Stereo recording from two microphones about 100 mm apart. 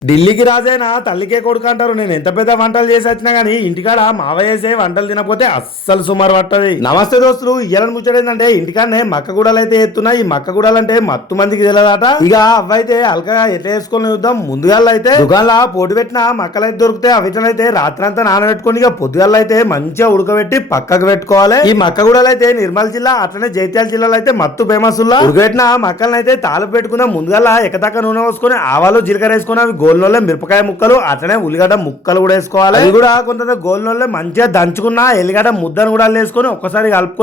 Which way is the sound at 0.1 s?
70° left (ahead or behind).